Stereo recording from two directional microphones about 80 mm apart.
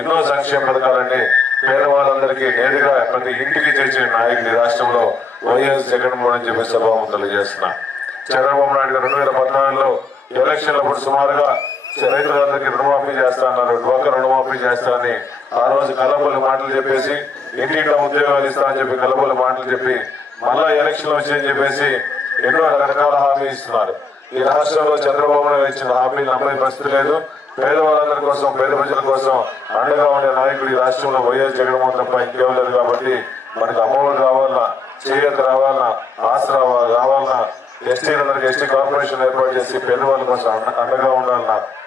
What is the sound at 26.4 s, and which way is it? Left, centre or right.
A man's voice, centre.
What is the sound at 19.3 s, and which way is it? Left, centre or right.
A man's voice, centre.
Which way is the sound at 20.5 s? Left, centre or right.
Centre.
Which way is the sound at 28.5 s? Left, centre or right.
Centre.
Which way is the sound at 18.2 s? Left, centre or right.
Centre.